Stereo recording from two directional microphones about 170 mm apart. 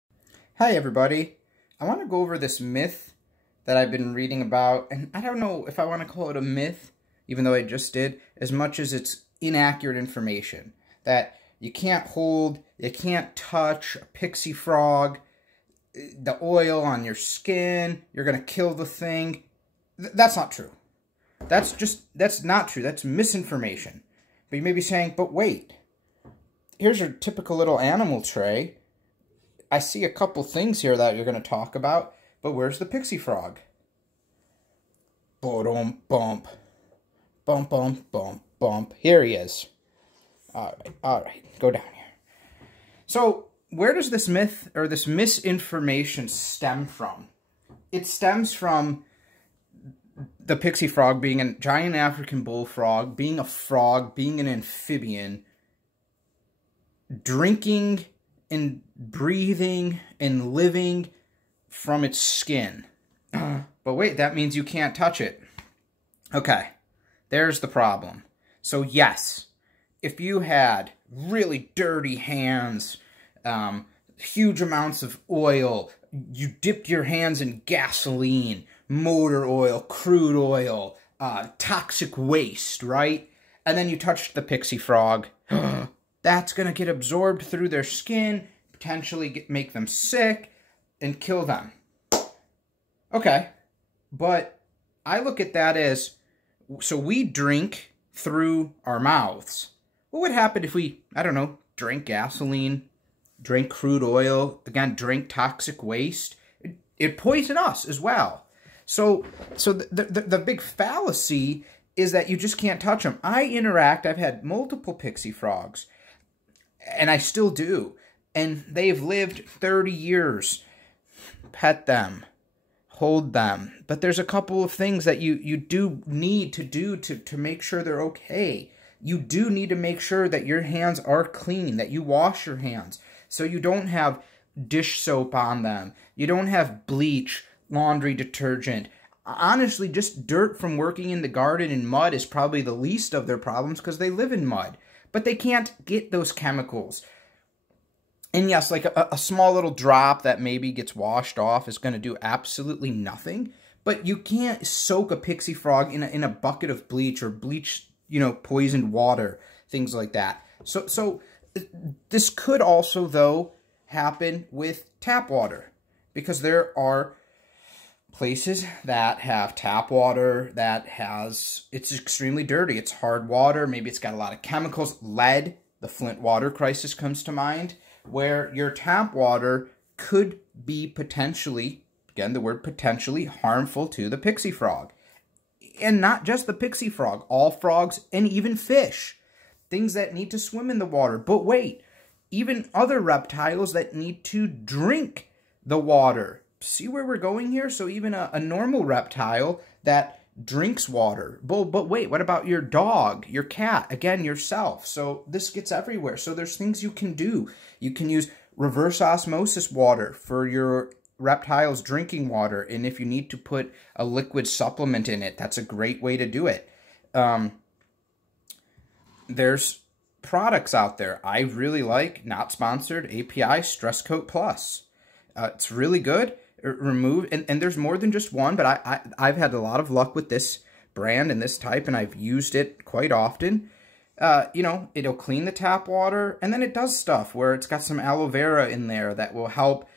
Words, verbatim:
Hi everybody. I want to go over this myth that I've been reading about, and I don't know if I want to call it a myth, even though I just did, as much as it's inaccurate information. That you can't hold, you can't touch a pixie frog, the oil on your skin, you're going to kill the thing. Th- that's not true. That's just, that's not true. That's misinformation. But you may be saying, but wait, here's your typical little animal tray. I see a couple things here that you're going to talk about, but where's the pixie frog? Boom, bump. Bump, bump, bump, bump. Here he is. All right, all right, go down here. So, where does this myth or this misinformation stem from? It stems from the pixie frog being a giant African bullfrog, being a frog, being an amphibian, drinking and breathing and living from its skin. But wait, that means you can't touch it. Okay, there's the problem. So yes, if you had really dirty hands, um, huge amounts of oil, you dipped your hands in gasoline, motor oil, crude oil, uh, toxic waste, right? And then you touched the pixie frog. That's going to get absorbed through their skin, potentially get, make them sick, and kill them. Okay, but I look at that as, so we drink through our mouths. What would happen if we, I don't know, drank gasoline, drank crude oil, again, drank toxic waste? It, it'd poison us as well. So, so the, the, the big fallacy is that you just can't touch them. I interact, I've had multiple pixie frogs, and I still do. And they've lived thirty years. Pet them. Hold them. But there's a couple of things that you, you do need to do to, to make sure they're okay. You do need to make sure that your hands are clean, that you wash your hands, so you don't have dish soap on them. You don't have bleach, laundry detergent. Honestly, just dirt from working in the garden and mud is probably the least of their problems because they live in mud. But they can't get those chemicals. And yes, like a, a small little drop that maybe gets washed off is going to do absolutely nothing. But you can't soak a pixie frog in a, in a bucket of bleach or bleach, you know, poisoned water, things like that. So, so this could also, though, happen with tap water. Because there are places that have tap water that has, it's extremely dirty. It's hard water. Maybe it's got a lot of chemicals. Lead, the Flint water crisis comes to mind, where your tap water could be potentially, again, the word potentially, harmful to the pixie frog. And not just the pixie frog, all frogs and even fish. Things that need to swim in the water. But wait, even other reptiles that need to drink the water. See where we're going here? So even a, a normal reptile that drinks water. But, but wait, what about your dog, your cat, again, yourself? So this gets everywhere. So there's things you can do. You can use reverse osmosis water for your reptiles drinking water. And if you need to put a liquid supplement in it, that's a great way to do it. Um, there's products out there I really like, not sponsored, A P I Stress Coat Plus. Uh, it's really good. Remove and, and there's more than just one, but I, I I've had a lot of luck with this brand and this type, and I've used it quite often. Uh, you know, it'll clean the tap water, and then it does stuff where it's got some aloe vera in there that will help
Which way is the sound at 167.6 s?
15° left (ahead or behind).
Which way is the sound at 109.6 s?
25° left (ahead or behind).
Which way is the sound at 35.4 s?
20° left (ahead or behind).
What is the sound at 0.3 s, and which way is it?
Speech, 20° left (ahead or behind).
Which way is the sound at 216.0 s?
15° left (ahead or behind).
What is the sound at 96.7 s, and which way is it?
Speech, centre (ahead or behind).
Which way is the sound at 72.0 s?
10° left (ahead or behind).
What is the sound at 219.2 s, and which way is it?
Speech, 15° left (ahead or behind).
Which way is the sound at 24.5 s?
15° left (ahead or behind).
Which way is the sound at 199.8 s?
25° left (ahead or behind).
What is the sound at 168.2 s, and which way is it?
Speech, 15° left (ahead or behind).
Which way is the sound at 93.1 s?
10° left (ahead or behind).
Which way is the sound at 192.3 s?
10° left (ahead or behind).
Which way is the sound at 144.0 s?
15° left (ahead or behind).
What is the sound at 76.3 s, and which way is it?
Speech, 15° left (ahead or behind).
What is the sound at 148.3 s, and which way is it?
Speech, 15° left (ahead or behind).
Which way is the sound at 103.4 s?
25° left (ahead or behind).